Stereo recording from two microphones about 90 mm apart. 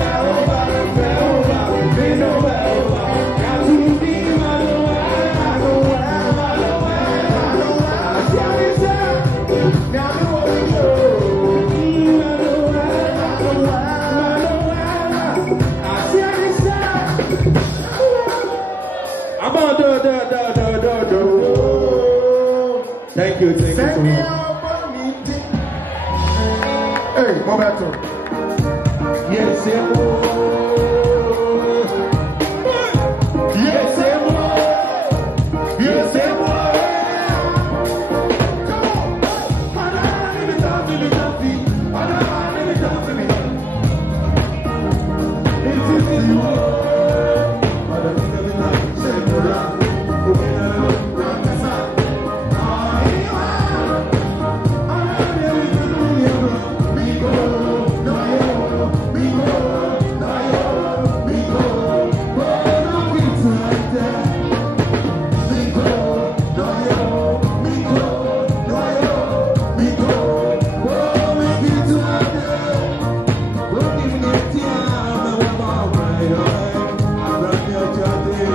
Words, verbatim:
Thank you, thank, thank you. Hey, momento. Yes, yes. Yes, yes. Yes, yes.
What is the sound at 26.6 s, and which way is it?
Music, 20° left (ahead or behind).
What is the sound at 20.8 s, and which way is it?
Music, 20° right (ahead or behind).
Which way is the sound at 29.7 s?
20° right (ahead or behind).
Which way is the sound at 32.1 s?
20° right (ahead or behind).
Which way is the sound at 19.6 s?
20° right (ahead or behind).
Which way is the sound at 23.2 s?
20° right (ahead or behind).